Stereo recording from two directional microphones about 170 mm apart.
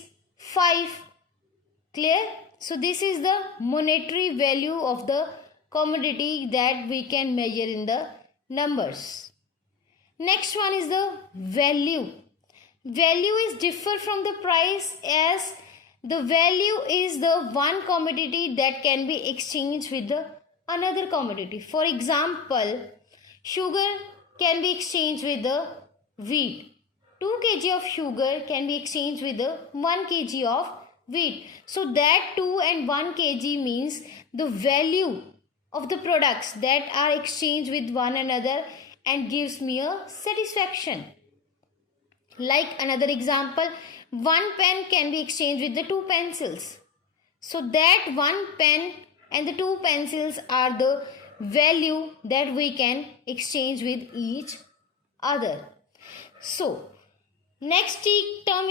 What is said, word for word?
five. Clear? So this is the monetary value of the commodity that we can measure in the numbers. Next one is the value. Value is different from the price, as the value is the one commodity that can be exchanged with the another commodity. For example, sugar can be exchanged with the wheat. two kilograms of sugar can be exchanged with the one kilogram of wheat. So that two and one kilogram means the value of the products that are exchanged with one another and gives me a satisfaction. Like another example, one pen can be exchanged with the two pencils. So that one pen and the two pencils are the value that we can exchange with each other. So next term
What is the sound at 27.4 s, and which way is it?
A woman's voice, 20° left (ahead or behind).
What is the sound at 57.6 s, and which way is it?
A woman's voice, 25° left (ahead or behind).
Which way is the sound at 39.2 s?
20° left (ahead or behind).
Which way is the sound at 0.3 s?
20° left (ahead or behind).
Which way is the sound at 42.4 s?
25° left (ahead or behind).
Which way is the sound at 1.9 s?
20° left (ahead or behind).